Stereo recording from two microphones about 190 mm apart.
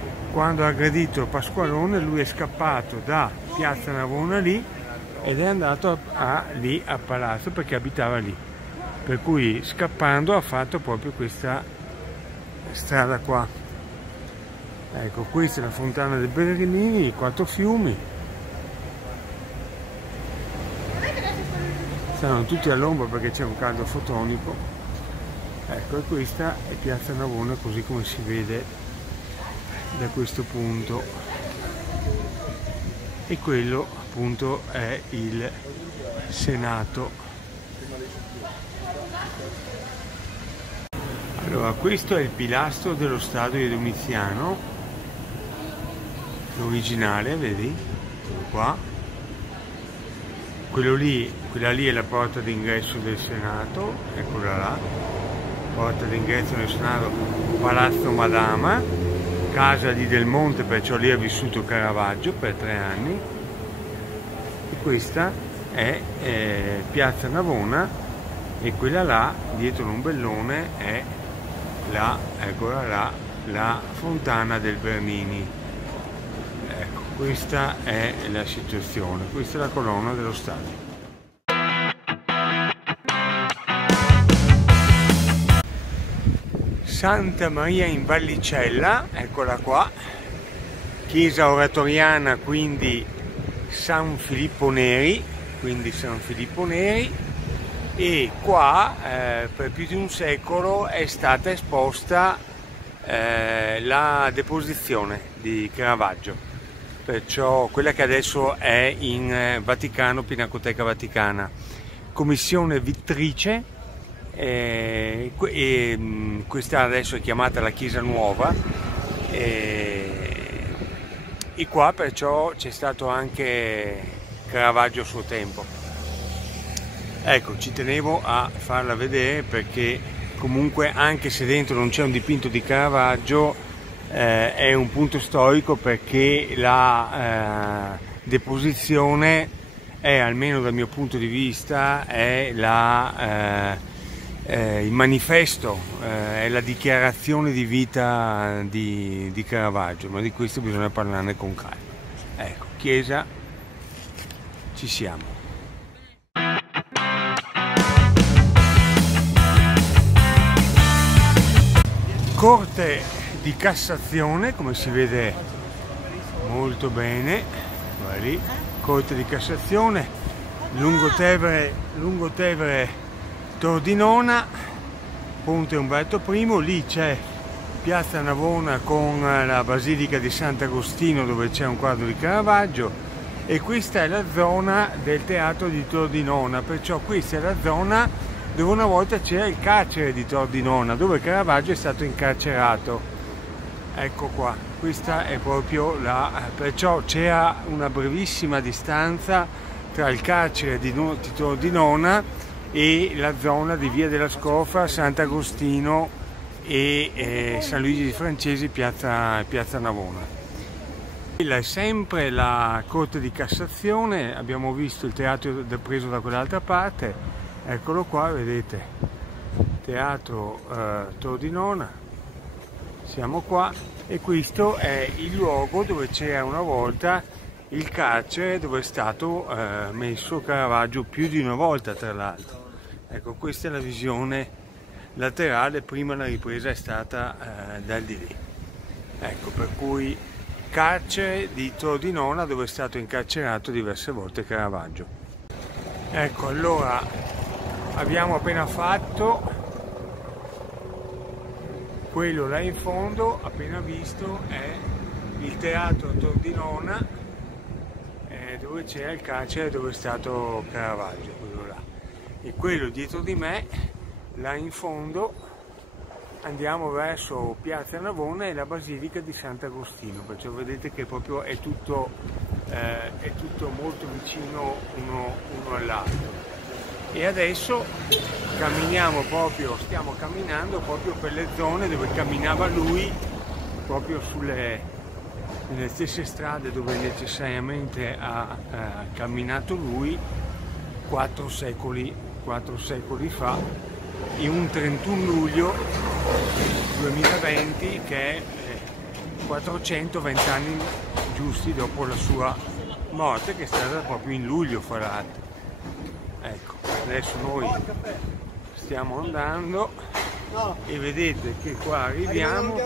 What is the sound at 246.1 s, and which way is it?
Speech, centre (ahead or behind).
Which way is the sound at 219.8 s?
10° right (ahead or behind).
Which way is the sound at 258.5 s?
5° right (ahead or behind).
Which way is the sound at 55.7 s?
Centre (ahead or behind).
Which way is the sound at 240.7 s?
Centre (ahead or behind).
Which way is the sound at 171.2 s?
5° right (ahead or behind).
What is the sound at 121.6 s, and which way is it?
Speech, centre (ahead or behind).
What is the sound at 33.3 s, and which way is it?
Speech, 5° left (ahead or behind).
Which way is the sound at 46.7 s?
Centre (ahead or behind).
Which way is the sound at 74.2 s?
Centre (ahead or behind).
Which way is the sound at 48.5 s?
5° left (ahead or behind).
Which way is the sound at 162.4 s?
Centre (ahead or behind).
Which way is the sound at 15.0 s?
20° right (ahead or behind).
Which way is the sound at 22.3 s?
20° right (ahead or behind).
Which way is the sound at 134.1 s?
10° left (ahead or behind).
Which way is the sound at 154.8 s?
Centre (ahead or behind).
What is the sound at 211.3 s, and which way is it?
Speech, centre (ahead or behind).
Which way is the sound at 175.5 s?
Centre (ahead or behind).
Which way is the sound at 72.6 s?
Centre (ahead or behind).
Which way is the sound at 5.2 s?
30° right (ahead or behind).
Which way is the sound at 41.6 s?
5° right (ahead or behind).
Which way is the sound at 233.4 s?
Centre (ahead or behind).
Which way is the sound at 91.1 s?
Centre (ahead or behind).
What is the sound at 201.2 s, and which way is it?
Speech, centre (ahead or behind).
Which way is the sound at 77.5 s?
5° right (ahead or behind).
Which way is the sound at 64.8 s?
15° right (ahead or behind).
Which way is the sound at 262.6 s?
Centre (ahead or behind).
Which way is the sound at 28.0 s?
5° right (ahead or behind).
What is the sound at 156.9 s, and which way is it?
Music, centre (ahead or behind).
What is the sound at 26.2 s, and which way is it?
Speech, 10° right (ahead or behind).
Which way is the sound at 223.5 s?
5° right (ahead or behind).